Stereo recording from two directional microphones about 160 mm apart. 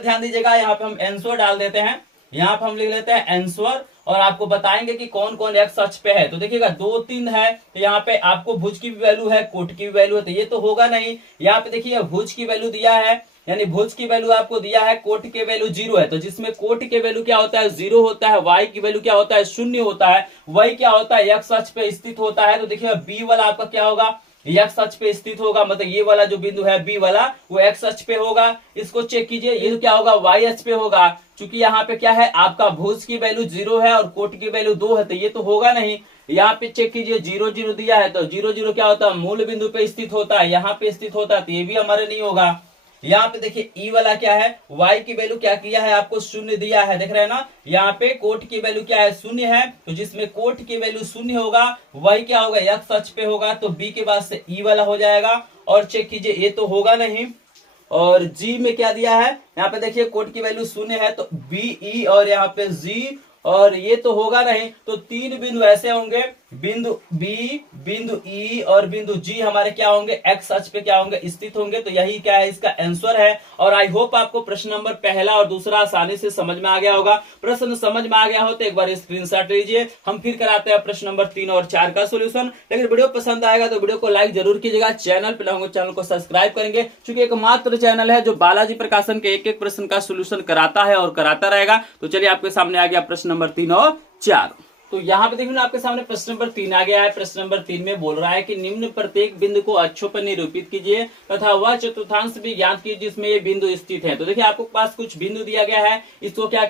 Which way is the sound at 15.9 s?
30° right (ahead or behind).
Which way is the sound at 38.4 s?
30° right (ahead or behind).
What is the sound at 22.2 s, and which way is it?
A man's voice, 25° right (ahead or behind).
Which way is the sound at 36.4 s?
20° right (ahead or behind).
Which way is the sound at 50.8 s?
35° right (ahead or behind).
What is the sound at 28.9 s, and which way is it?
A man's voice, 30° right (ahead or behind).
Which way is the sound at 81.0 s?
50° right (ahead or behind).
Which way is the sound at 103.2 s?
30° right (ahead or behind).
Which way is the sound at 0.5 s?
30° right (ahead or behind).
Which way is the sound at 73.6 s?
35° right (ahead or behind).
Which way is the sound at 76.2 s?
45° right (ahead or behind).